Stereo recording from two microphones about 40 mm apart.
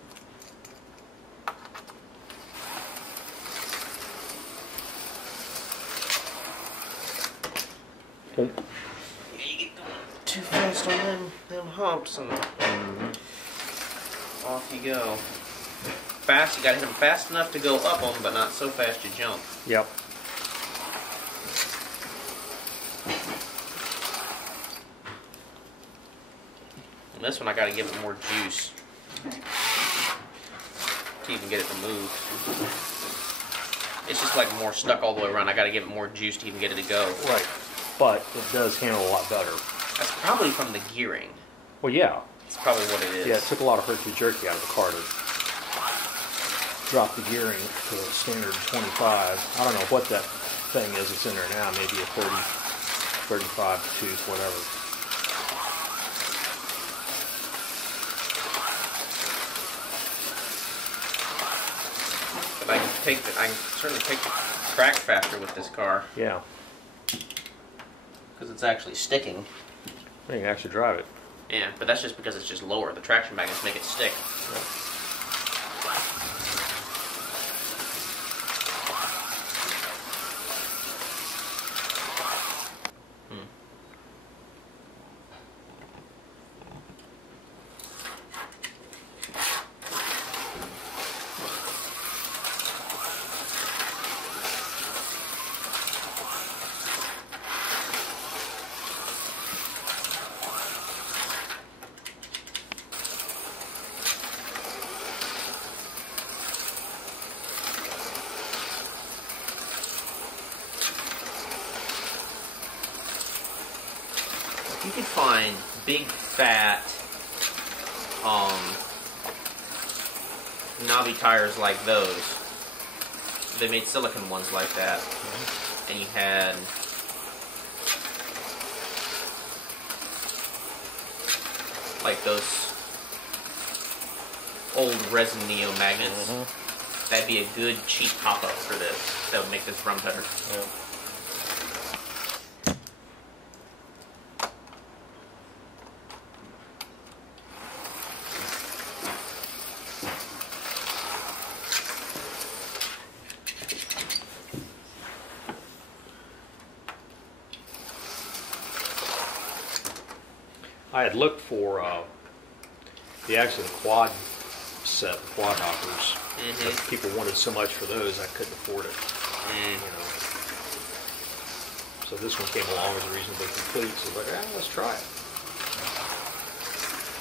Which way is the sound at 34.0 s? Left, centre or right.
Right.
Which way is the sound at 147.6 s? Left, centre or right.
Right.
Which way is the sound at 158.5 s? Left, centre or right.
Left.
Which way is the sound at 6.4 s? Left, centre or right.
Right.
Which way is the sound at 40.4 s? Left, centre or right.
Right.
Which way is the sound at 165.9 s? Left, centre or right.
Left.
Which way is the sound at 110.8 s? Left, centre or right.
Right.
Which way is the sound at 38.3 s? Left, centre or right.
Left.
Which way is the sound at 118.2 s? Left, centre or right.
Right.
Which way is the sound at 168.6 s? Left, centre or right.
Left.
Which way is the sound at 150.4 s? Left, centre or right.
Centre.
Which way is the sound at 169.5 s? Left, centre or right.
Right.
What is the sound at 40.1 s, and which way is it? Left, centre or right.
Speech, right.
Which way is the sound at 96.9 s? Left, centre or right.
Right.